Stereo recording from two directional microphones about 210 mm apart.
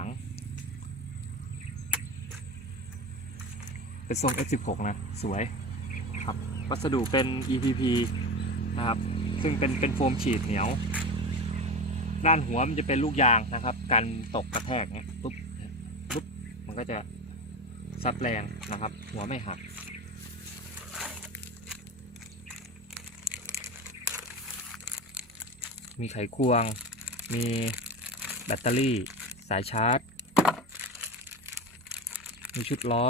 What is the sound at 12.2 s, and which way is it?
Speech, 35° left (ahead or behind).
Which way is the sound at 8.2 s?
55° left (ahead or behind).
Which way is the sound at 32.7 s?
30° left (ahead or behind).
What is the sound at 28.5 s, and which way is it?
Speech, 30° left (ahead or behind).